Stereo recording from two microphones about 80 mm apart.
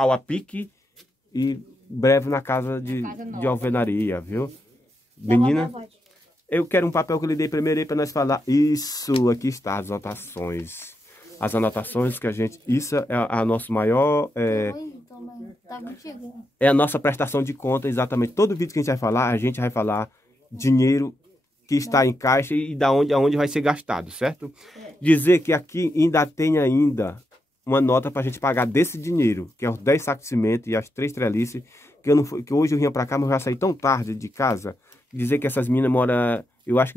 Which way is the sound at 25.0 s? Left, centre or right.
Centre.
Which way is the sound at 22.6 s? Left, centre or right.
Centre.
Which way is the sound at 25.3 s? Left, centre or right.
Left.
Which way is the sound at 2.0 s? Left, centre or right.
Left.